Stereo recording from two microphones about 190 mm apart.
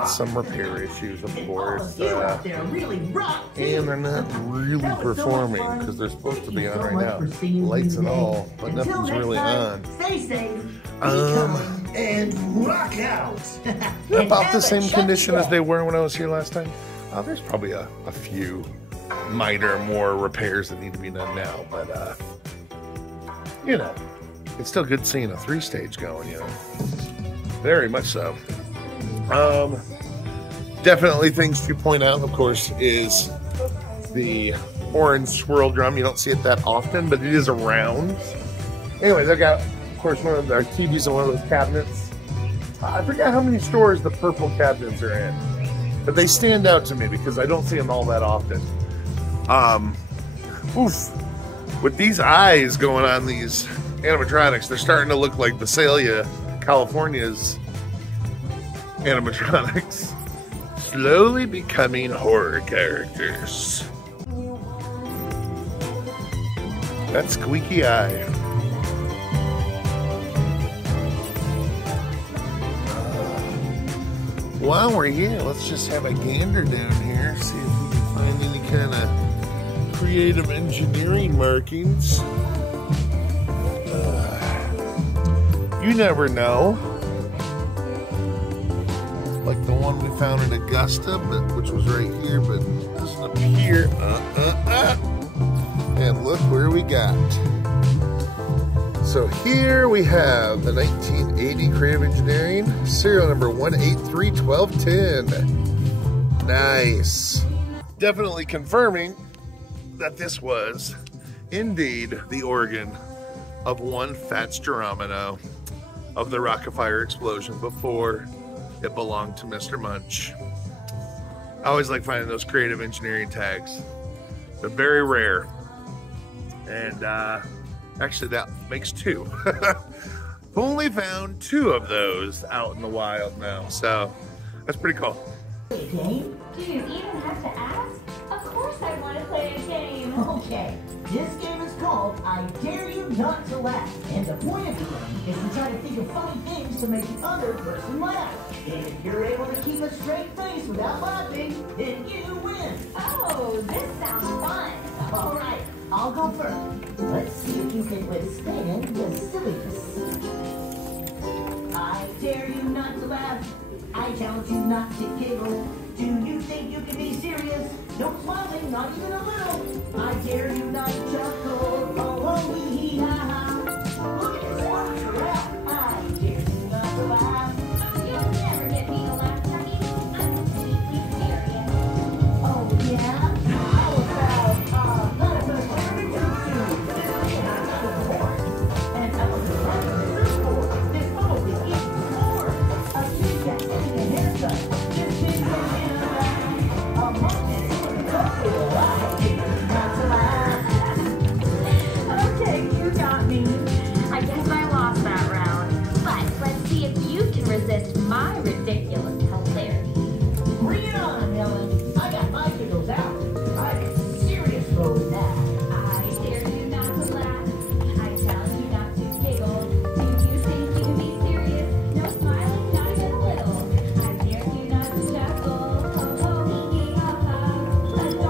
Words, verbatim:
some repair issues, of course, uh, and they're not really performing because they're supposed to be on right now, lights and all, but nothing's really on. Stay safe, um, and rock out. About the same condition as they were when I was here last time. Uh, there's probably a, a few minor, more repairs that need to be done now, but uh, you know, it's still good seeing a three-stage going, you know, very much so. Um, definitely things to point out, of course, is the orange swirl drum. You don't see it that often, but it is around. Anyways, I got, of course, one of our T Vs in one of those cabinets. I forget how many stores the purple cabinets are in, but they stand out to me because I don't see them all that often. Um, oof. With these eyes going on these animatronics, they're starting to look like Visalia, California's animatronics. Slowly becoming horror characters. That squeaky eye. While we're here, let's just have a gander down here, see if we can find any kind of creative engineering markings. Uh, you never know. Like the one we found in Augusta, but which was right here, but it doesn't appear. Uh, uh, uh. And look where we got. So here we have the nineteen eighty Creative Engineering, serial number one eight three one two one zero. Nice. Definitely confirming that this was indeed the organ of one Fats Geronimo of the Rock-afire explosion before it belonged to Mister Munch. I always like finding those creative engineering tags. They're very rare. And uh, actually that makes two. I've only found two of those out in the wild now, so that's pretty cool. Wait, game? Do you even have to ask? Of course I want to play a game. Okay, this game is called I Dare You Not to Laugh. And the point of the game is to try to think of funny things to make the other person laugh. And if you're able to keep a straight face without laughing, then you win. Oh, this sounds fun. All right, I'll go first. Let's see if you can withstand the silliness. I dare you not to laugh. I challenge you not to giggle. Do you think you can be serious? No smiling, not even a little. I dare you not to chuckle. Oh, oh, hee, hee, ha, ha. Look at this monster laugh. I dare you not to laugh. You'll never get me to laugh, Chucky. I'm completely serious. Oh, yeah? How about, uh, none of us ever do to and elephant running the surfboard. This bubble is eating more. A kid cat getting a haircut. This kid can hand back. A monkey doing a cartwheel. I dare you not to laugh. Okay, you got me. I guess I lost that round. But let's see if you can resist my ridiculous hilarity. Bring it on, Helen. I got my giggles out. I'm in serious mode now. I dare you not to laugh. I challenge you not to giggle. Do you think you can be serious? No smiling, not even a little. I dare you not to chuckle. Oh, oh, hee, hee, ha, ha.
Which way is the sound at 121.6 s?
Centre (ahead or behind).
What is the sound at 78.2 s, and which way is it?
Speech, 20° left (ahead or behind).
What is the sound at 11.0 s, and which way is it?
Music, 10° left (ahead or behind).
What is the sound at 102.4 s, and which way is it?
Speech, 20° right (ahead or behind).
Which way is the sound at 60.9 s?
5° left (ahead or behind).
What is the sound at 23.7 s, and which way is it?
Speech, centre (ahead or behind).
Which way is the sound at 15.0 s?
15° left (ahead or behind).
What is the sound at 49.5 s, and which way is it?
Speech, 20° left (ahead or behind).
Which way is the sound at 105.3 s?
Centre (ahead or behind).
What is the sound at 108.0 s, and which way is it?
Speech, centre (ahead or behind).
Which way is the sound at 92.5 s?
30° right (ahead or behind).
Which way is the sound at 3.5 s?
15° right (ahead or behind).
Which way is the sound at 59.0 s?
5° right (ahead or behind).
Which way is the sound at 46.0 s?
20° right (ahead or behind).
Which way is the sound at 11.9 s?
50° right (ahead or behind).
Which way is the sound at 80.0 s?
30° left (ahead or behind).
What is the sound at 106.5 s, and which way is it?
Speech, 20° right (ahead or behind).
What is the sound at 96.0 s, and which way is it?
Music, 25° right (ahead or behind).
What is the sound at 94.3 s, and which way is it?
Music, 50° right (ahead or behind).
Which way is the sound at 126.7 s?
15° right (ahead or behind).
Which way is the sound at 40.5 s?
20° right (ahead or behind).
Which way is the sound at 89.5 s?
25° right (ahead or behind).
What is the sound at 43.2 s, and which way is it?
Speech, 10° right (ahead or behind).